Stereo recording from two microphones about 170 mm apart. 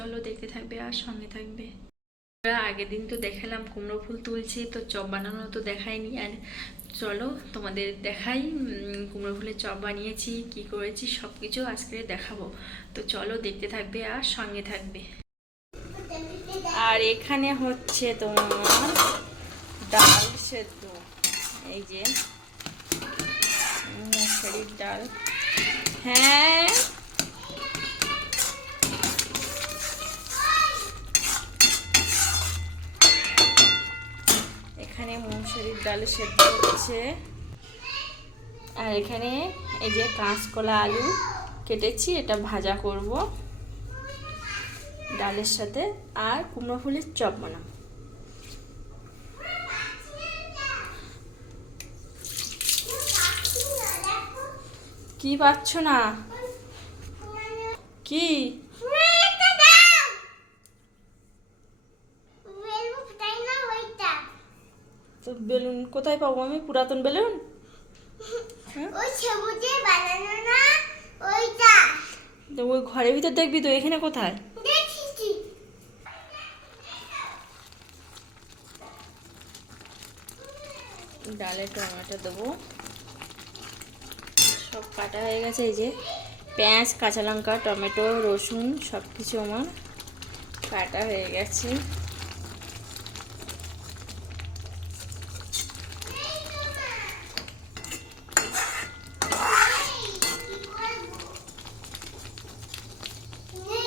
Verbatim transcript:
চলো দেখতে থাকবে আর সঙ্গে থাকবে। আগের দিন তো দেখালাম কুমড়ো ফুল তুলছি, তো চপ বানানো তো দেখাইনি, আর চলো তোমাদের দেখাই কুমড়ো ফুলের চপ বানিয়েছি, কি করেছি সব কিছু আজকে দেখাবো। তো চলো দেখতে থাকবে আর সঙ্গে থাকবে। আর এখানে হচ্ছে তোমার ডাল সেদ্ধ, এই যে মুসুরির ডাল। হ্যাঁ এখানে মুসুরির ডাল সেদ্ধ হচ্ছে, আর এখানে এই যে কাঁচকলা আলু কেটেছি, এটা ভাজা করব ডালের সাথে, আর কুমড়ো ফুলের চপ বানাবো। কি পাচ্ছ না? কি তো বেলুন কোথায় পাবো আমি? পুরাতন বেলুন ওই সবুজে বানানো না ওইটা, তো ওই ঘরের ভিতর দেখবি তো, এখানে কোথায়? দেখছি ডালে টমেটো দেবো, সব কাটা হয়ে গেছে। এই যে পেঁয়াজ, কাঁচা লঙ্কা, টমেটো, রসুন সব কিছু আমার কাটা হয়ে গেছে।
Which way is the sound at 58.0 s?
Centre (ahead or behind).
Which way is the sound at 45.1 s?
15° right (ahead or behind).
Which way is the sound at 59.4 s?
5° left (ahead or behind).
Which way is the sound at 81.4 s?
20° right (ahead or behind).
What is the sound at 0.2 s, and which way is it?
A woman's voice, 5° left (ahead or behind).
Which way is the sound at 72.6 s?
25° left (ahead or behind).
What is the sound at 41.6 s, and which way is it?
A woman's voice, 15° right (ahead or behind).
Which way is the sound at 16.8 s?
5° right (ahead or behind).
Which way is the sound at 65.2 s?
15° right (ahead or behind).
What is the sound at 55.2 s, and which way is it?
A woman's voice, 25° right (ahead or behind).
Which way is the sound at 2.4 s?
10° left (ahead or behind).